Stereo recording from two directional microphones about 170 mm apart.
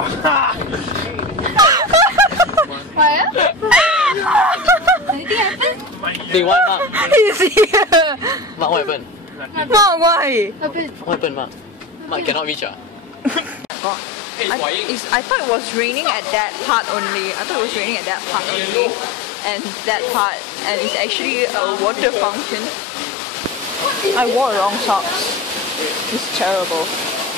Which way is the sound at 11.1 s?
50° left (ahead or behind).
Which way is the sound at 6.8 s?
10° right (ahead or behind).